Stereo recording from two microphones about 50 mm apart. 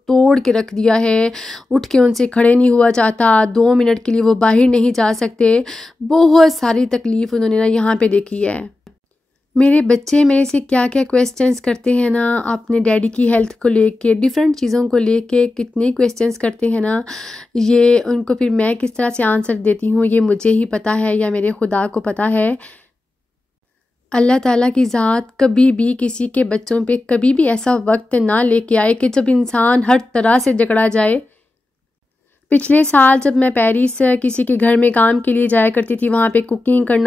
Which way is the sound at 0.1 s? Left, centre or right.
Centre.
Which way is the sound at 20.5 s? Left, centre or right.
Left.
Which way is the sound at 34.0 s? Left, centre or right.
Left.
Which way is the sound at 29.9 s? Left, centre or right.
Centre.